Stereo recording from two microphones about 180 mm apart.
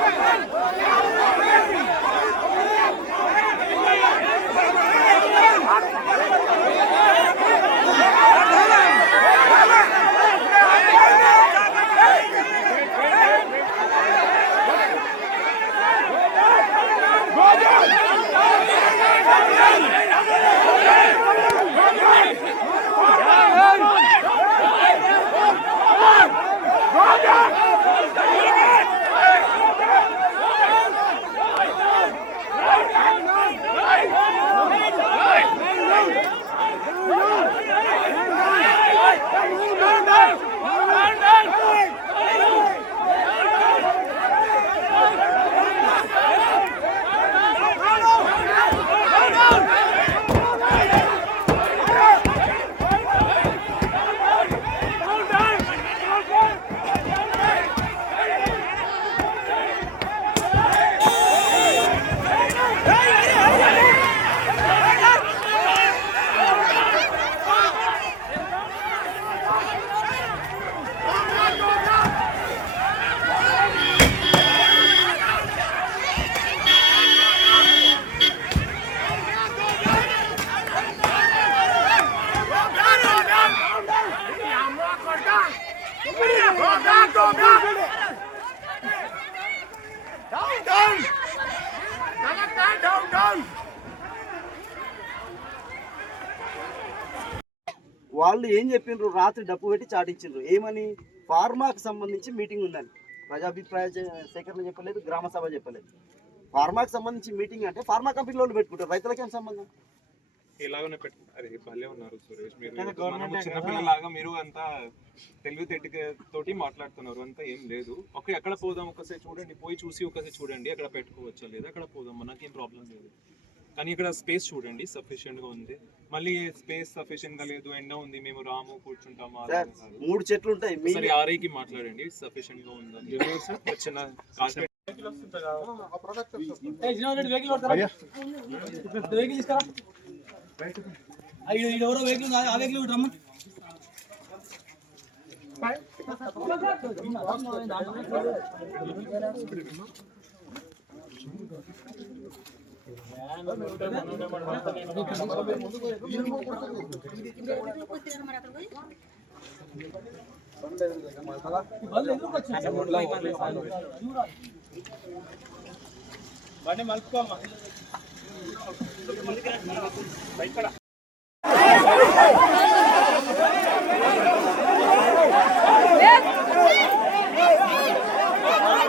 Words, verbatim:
వాళ్ళు ఏం చెప్పిండ్రు, రాత్రి డప్పు పెట్టి చాటించిండ్రు. ఏమని? ఫార్మాకు సంబంధించి మీటింగ్ ఉందని. ప్రజాభిప్రాయ సేకరణ చెప్పలేదు, గ్రామ సభ చెప్పలేదు. ఫార్మాకు సంబంధించి మీటింగ్ అంటే ఫార్మా కంపెనీలో పెట్టుకుంటారు, రైతులకేం సంబంధం? ఇలాగనే ఉన్నారు సురేష్, మీరు చిన్నపిల్లలాగా మీరు అంతా తెలివితేటతోటి మాట్లాడుతున్నారు, అంతా ఏం లేదు. ఓకే, అక్కడ పోదాం, ఒకసారి చూడండి, పోయి చూసి ఒకసారి చూడండి అక్కడ పెట్టుకోవచ్చా లేదా, అక్కడ పోదాం, మనకేం ప్రాబ్లం లేదు. కానీ ఇక్కడ స్పేస్ చూడండి, సఫిషియెంట్ గా ఉంది. మళ్ళీ స్పేస్ సఫిషియెంట్ గా లేదు, ఎండ ఉంది, మేము రాము కూర్చుంటాము, మూడు చెట్లు ఉంటాయి, సరే ఆర్ఐకి మాట్లాడండి సఫిషియెంట్ గా ఉందా. చిన్న బండి మలుపుకోమ్మా.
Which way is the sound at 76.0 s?
55° left (ahead or behind).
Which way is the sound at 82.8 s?
25° left (ahead or behind).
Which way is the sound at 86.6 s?
15° left (ahead or behind).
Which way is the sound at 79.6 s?
55° left (ahead or behind).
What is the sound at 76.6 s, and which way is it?
Music, 30° left (ahead or behind).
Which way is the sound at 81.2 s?
45° left (ahead or behind).